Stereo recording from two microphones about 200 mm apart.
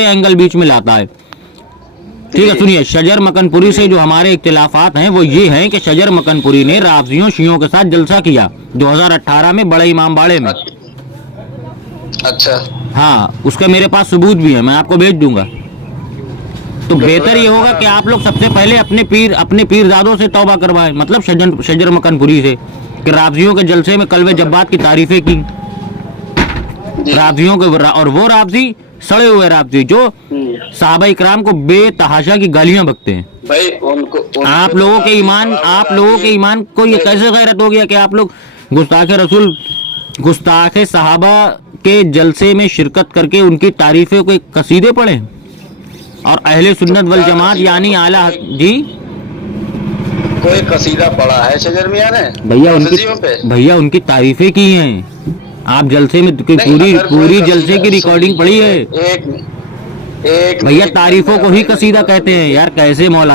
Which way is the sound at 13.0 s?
65° left (ahead or behind).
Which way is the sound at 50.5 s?
50° left (ahead or behind).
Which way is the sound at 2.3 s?
60° left (ahead or behind).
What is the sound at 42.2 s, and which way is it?
A man's voice, 60° left (ahead or behind).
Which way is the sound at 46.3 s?
60° left (ahead or behind).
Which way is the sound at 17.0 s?
60° left (ahead or behind).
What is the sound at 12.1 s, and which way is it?
A man's voice, 50° left (ahead or behind).